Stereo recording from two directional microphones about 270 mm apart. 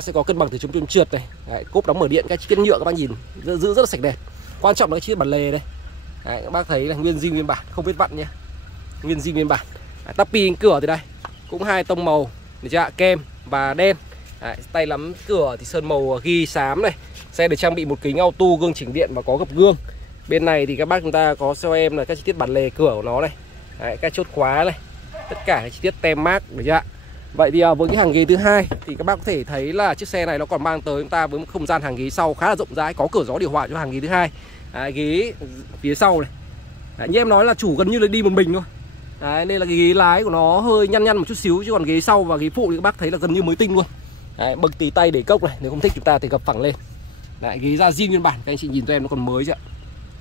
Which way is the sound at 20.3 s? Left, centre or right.
Centre.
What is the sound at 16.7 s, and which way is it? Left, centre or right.
Speech, centre.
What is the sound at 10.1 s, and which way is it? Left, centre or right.
Speech, centre.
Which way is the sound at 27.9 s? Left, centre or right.
Centre.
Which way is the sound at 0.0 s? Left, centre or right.
Centre.